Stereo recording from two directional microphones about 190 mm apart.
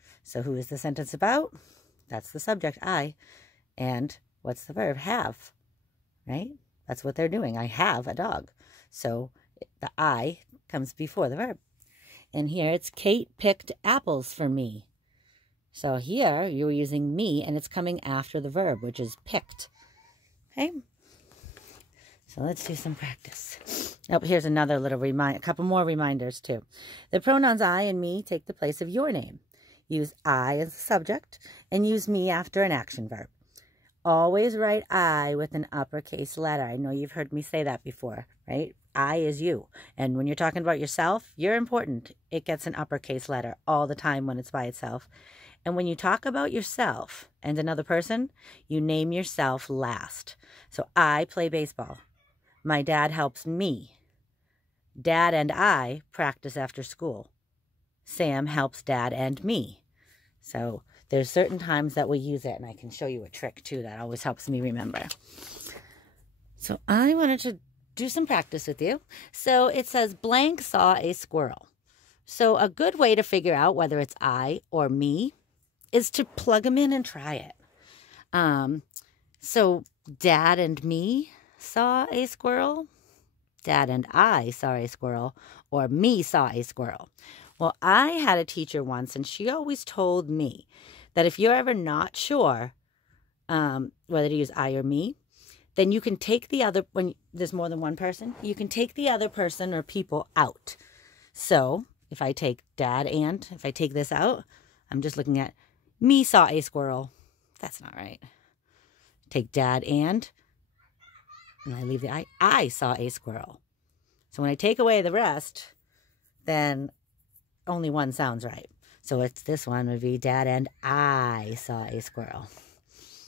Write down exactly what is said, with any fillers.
So who is the sentence about? That's the subject, I. And what's the verb? Have, right? That's what they're doing. I have a dog. So the I comes before the verb. And here it's Kate picked apples for me. So here you're using me and it's coming after the verb, which is picked. Okay? So let's do some practice. Oh, here's another little remind, a couple more reminders too. The pronouns I and me take the place of your name. Use I as the subject and use me after an action verb. Always write I with an uppercase letter. I know you've heard me say that before, right? I is you. And when you're talking about yourself, you're important. It gets an uppercase letter all the time when it's by itself. And when you talk about yourself and another person, you name yourself last. So I play baseball. My dad helps me. Dad and I practice after school. Sam helps Dad and me. So there's certain times that we use it, and I can show you a trick too that always helps me remember. So I wanted to do some practice with you. So it says blank saw a squirrel. So a good way to figure out whether it's I or me is to plug them in and try it. Um, so Dad and me saw a squirrel. Dad and I saw a squirrel. Or me saw a squirrel. Well, I had a teacher once, and she always told me that if you're ever not sure um, whether to use I or me, then you can take the other, when there's more than one person, you can take the other person or people out. So if I take Dad and, if I take this out, I'm just looking at me saw a squirrel. That's not right. Take Dad and, and I leave the I, I saw a squirrel. So when I take away the rest, then only one sounds right. So it's this one would be Dad and I saw a squirrel.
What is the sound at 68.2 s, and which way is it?
A woman's voice, 45° left (ahead or behind).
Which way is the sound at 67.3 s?
25° right (ahead or behind).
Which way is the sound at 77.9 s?
35° left (ahead or behind).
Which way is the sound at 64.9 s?
Centre (ahead or behind).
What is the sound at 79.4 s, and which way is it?
A woman's voice, 45° left (ahead or behind).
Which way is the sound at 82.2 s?
45° left (ahead or behind).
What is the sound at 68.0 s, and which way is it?
Speech, 30° left (ahead or behind).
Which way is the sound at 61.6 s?
20° left (ahead or behind).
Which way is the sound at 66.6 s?
50° right (ahead or behind).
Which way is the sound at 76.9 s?
10° left (ahead or behind).